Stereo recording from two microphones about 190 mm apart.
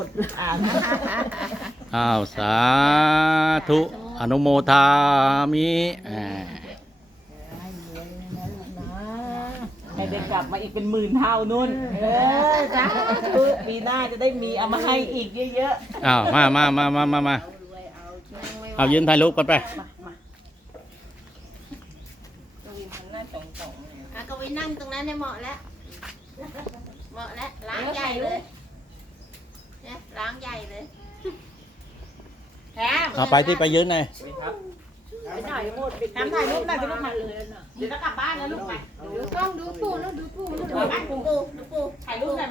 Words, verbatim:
อ้าวสาธุอนุโมทามิให้ได้กลับมาอีกเป็นหมื่นเท่านุ่นเออจ้าปีหน้าจะได้มีเอามาให้อีกเยอะๆอ้าวมามามามามามาเอายืนถ่ายรูปกันไปกวินนั่งตรงนั้นเนี่ยเหมาะแล้วเหมาะแล้วล้างใหญ่เลยเนี่ยล้างใหญ่เลยแถมเอาไปที่ไปยืนหน่อยไปหน่อยหมดทำถ่ายรูปหน่อยจะลูกมาเลยเดี๋ยวจะกลับบ้านแล้วลูกไปดูกล้องดูปูแล้วดูปูดูปูดูปูถ่ายรูปหน่อย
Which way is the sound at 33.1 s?
20° left (ahead or behind).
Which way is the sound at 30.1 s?
Centre (ahead or behind).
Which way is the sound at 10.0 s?
15° right (ahead or behind).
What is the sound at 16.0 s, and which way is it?
Speech, 5° left (ahead or behind).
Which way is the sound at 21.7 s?
5° left (ahead or behind).